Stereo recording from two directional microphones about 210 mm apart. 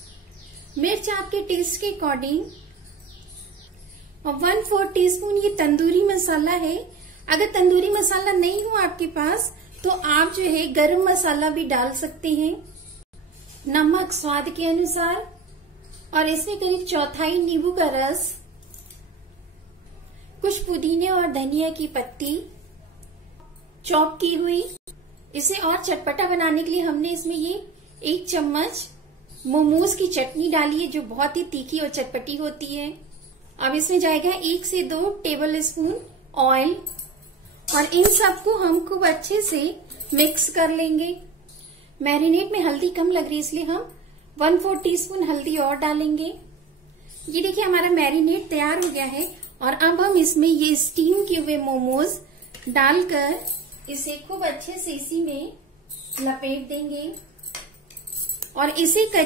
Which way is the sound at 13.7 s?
35° right (ahead or behind).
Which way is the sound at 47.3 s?
40° right (ahead or behind).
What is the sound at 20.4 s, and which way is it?
A woman's voice, 35° right (ahead or behind).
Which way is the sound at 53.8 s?
40° right (ahead or behind).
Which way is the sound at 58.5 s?
40° right (ahead or behind).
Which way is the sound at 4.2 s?
45° right (ahead or behind).